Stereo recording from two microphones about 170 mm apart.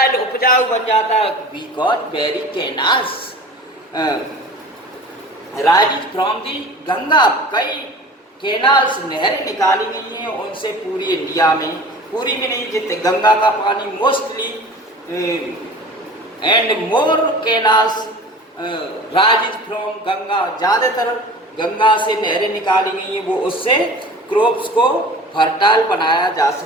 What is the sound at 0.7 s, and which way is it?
A man's voice, 40° left (ahead or behind).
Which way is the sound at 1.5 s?
30° left (ahead or behind).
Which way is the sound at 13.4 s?
30° left (ahead or behind).